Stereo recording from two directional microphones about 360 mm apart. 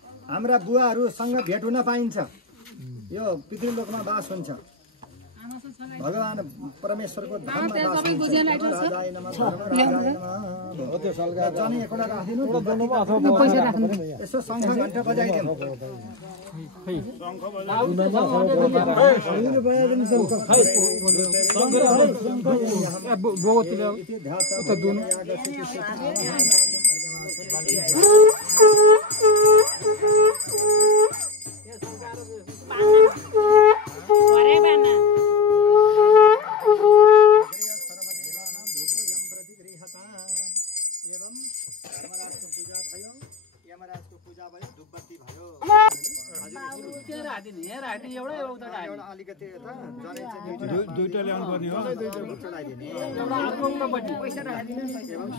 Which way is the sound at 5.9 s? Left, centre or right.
Centre.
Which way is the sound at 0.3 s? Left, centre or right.
Centre.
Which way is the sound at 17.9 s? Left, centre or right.
Centre.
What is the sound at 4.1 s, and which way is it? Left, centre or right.
Speech, centre.